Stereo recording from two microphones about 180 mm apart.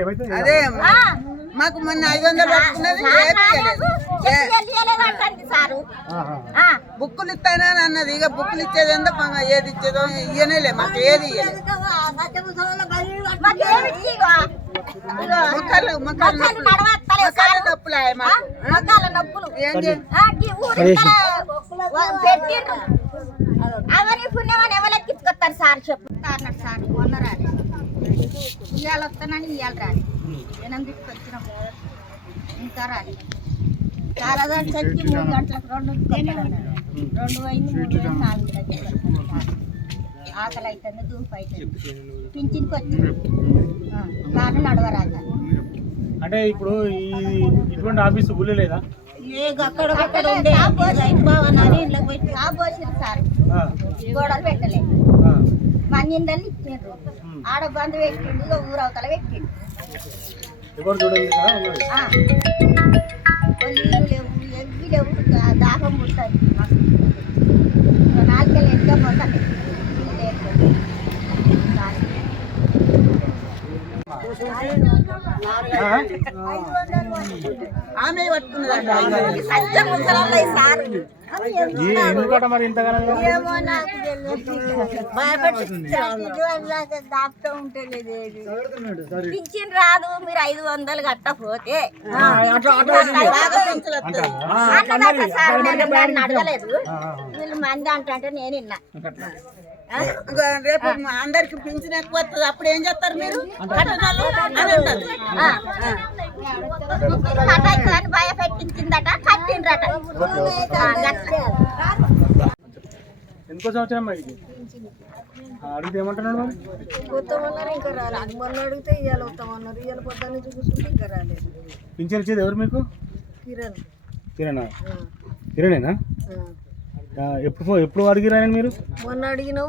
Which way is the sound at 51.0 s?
35° right (ahead or behind).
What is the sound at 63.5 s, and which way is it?
Music, 25° right (ahead or behind).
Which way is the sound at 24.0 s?
15° left (ahead or behind).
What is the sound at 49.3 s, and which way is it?
Speech, 35° right (ahead or behind).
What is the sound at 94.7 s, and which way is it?
Speech, 10° right (ahead or behind).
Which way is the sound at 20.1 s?
15° left (ahead or behind).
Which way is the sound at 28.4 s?
25° right (ahead or behind).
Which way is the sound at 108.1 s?
5° right (ahead or behind).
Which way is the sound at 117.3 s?
25° right (ahead or behind).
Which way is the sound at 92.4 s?
25° right (ahead or behind).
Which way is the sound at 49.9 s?
20° right (ahead or behind).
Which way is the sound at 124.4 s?
40° left (ahead or behind).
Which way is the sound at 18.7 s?
15° left (ahead or behind).